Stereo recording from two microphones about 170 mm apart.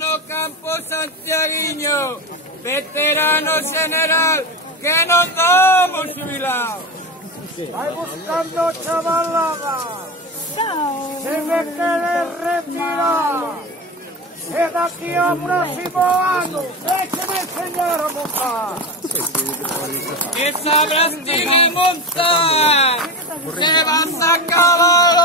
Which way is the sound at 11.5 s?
5° right (ahead or behind).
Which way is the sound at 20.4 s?
35° left (ahead or behind).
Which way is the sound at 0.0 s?
15° left (ahead or behind).